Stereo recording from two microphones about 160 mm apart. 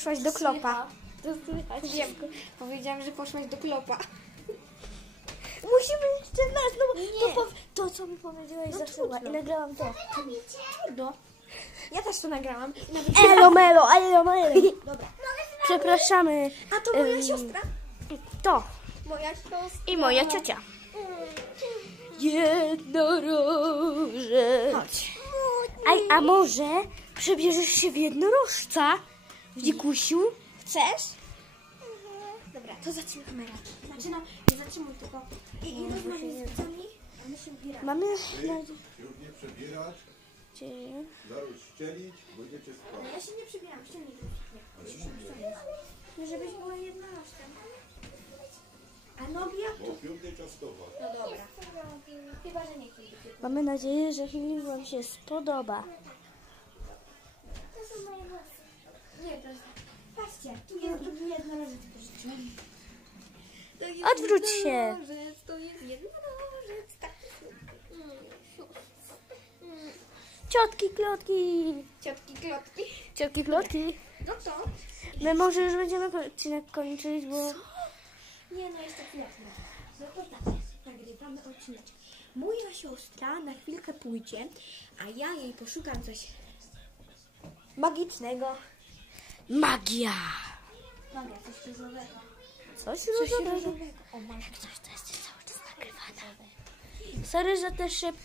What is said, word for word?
Poszłaś do klopa. To słychać. Wiem, powiedziałam, że poszłaś do klopa. Musimy jeszcze raz, no bo to, to co mi powiedziałeś no zaczęła i nagrałam to. Trudno. Ja też to nagrałam. Elo melo, elo melo. Dobra. Przepraszamy. A to moja um, siostra? To. Moja siostra. I moja ciocia. Jednoroże. Chodź. A, a może przebierzesz się w jednorożca? W dzikusiu? Chcesz? Dobra, to zaczynamy kamerę. Zaczynam, nie zatrzymuj tylko. I, i rozmawiamy z widzami, a my się ubieramy. Mamy... Już nie przebierać. Zaraz ścielić, będziecie spać. Ja się nie przebieram, ścielnij. No żebyś była jednorożcem. A nogi jak tu? O piątej częstować. No dobra. Chyba, że nie chcę. Mamy nadzieję, że film wam się spodoba. To są moje włosy. Nie, to jest... Patrzcie, tu jest drugi jednorożec. Odwróć się. To jest jednorożec. Tak. Ciotki, klotki. Ciotki, klotki. Ciotki, klotki. No to. My może już będziemy odcinek kończyć, bo... Co? Nie, no jeszcze chwilę. No to tak, nagrywamy odcinek. Moja siostra na chwilkę pójdzie, a ja jej poszukam coś magicznego. Magia. Magia, coś różowego. Coś różowego. O, magia, coś to jest cały czas nagrywane. Sorry, że też szybko.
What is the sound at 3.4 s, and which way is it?
A woman's voice, 35° right (ahead or behind).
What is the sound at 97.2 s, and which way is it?
A woman's voice, centre (ahead or behind).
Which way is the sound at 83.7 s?
70° right (ahead or behind).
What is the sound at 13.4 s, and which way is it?
A woman's voice, 15° right (ahead or behind).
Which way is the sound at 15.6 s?
5° right (ahead or behind).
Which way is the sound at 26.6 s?
20° right (ahead or behind).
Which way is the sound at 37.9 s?
20° left (ahead or behind).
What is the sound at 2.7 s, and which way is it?
A woman's voice, 15° right (ahead or behind).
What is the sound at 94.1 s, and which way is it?
A woman's voice, 5° right (ahead or behind).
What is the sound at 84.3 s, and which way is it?
A woman's voice, 50° right (ahead or behind).